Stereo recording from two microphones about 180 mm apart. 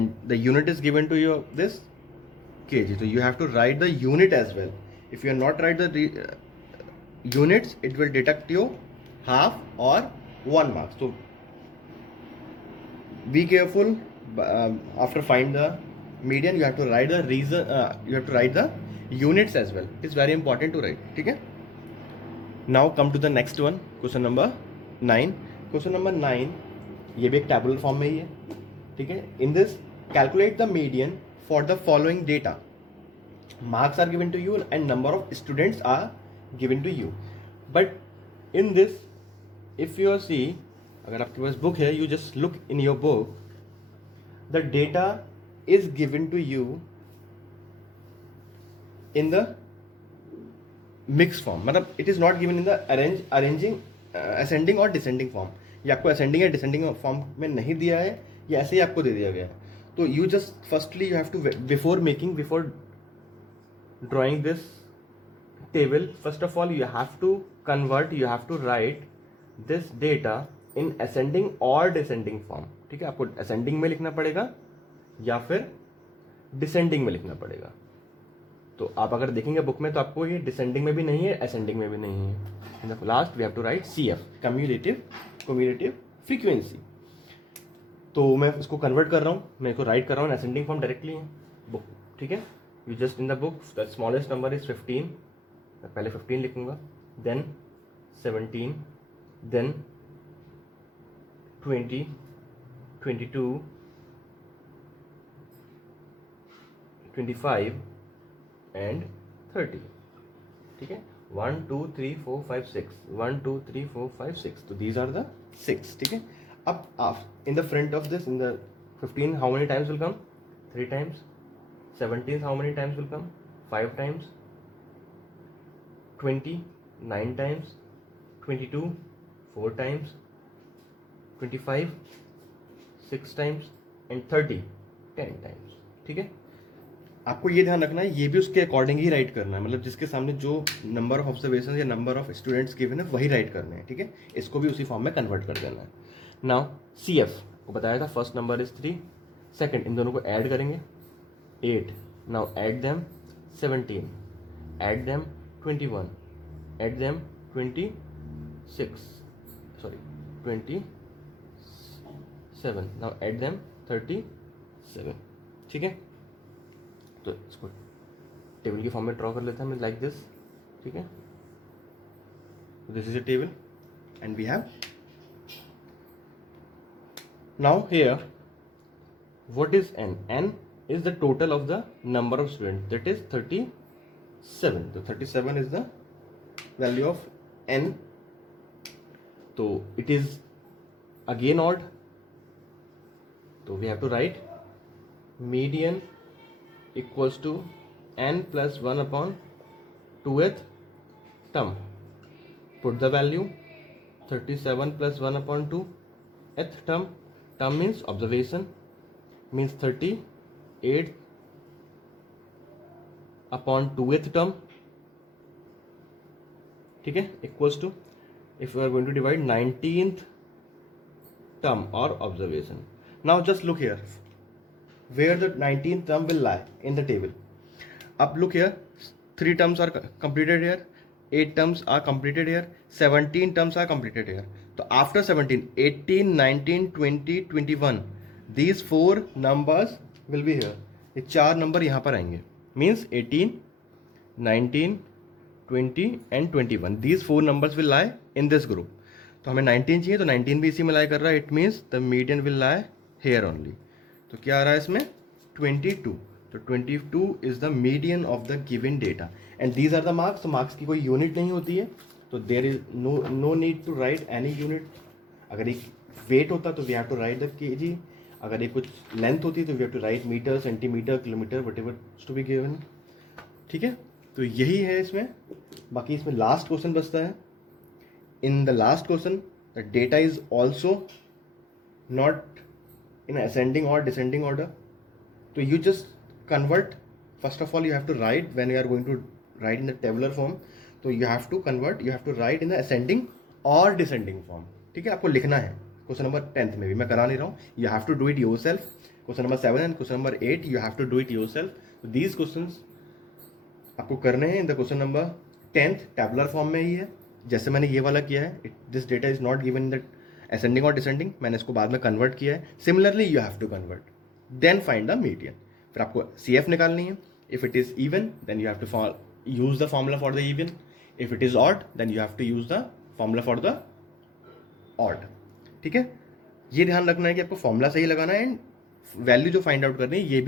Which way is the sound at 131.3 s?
15° left (ahead or behind).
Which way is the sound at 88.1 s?
20° left (ahead or behind).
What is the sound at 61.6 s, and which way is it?
Speech, 35° left (ahead or behind).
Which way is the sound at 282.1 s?
50° left (ahead or behind).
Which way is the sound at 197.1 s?
25° left (ahead or behind).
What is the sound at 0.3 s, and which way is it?
Speech, 60° left (ahead or behind).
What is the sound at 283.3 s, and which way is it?
A man's voice, 45° left (ahead or behind).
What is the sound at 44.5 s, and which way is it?
Speech, 20° left (ahead or behind).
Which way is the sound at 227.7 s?
55° left (ahead or behind).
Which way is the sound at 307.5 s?
50° left (ahead or behind).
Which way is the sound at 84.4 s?
35° left (ahead or behind).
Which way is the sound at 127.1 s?
15° left (ahead or behind).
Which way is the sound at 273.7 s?
45° left (ahead or behind).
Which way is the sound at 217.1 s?
35° left (ahead or behind).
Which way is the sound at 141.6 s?
55° left (ahead or behind).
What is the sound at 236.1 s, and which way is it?
Speech, 60° left (ahead or behind).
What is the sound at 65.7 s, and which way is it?
Speech, 15° left (ahead or behind).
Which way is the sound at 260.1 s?
25° left (ahead or behind).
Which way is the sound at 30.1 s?
35° left (ahead or behind).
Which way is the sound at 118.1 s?
20° left (ahead or behind).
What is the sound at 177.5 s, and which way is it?
Speech, 40° left (ahead or behind).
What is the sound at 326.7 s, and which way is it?
Speech, 55° left (ahead or behind).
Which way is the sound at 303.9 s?
55° left (ahead or behind).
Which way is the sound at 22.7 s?
45° left (ahead or behind).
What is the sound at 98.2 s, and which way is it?
Speech, 10° left (ahead or behind).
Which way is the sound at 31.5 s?
45° left (ahead or behind).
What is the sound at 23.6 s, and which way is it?
A woman's voice, 45° left (ahead or behind).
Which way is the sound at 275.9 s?
25° left (ahead or behind).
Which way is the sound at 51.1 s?
45° left (ahead or behind).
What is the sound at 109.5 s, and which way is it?
Speech, 15° left (ahead or behind).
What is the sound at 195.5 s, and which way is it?
Speech, 30° left (ahead or behind).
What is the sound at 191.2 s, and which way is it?
Speech, 30° left (ahead or behind).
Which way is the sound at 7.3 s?
60° left (ahead or behind).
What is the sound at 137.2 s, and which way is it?
A man's voice, 45° left (ahead or behind).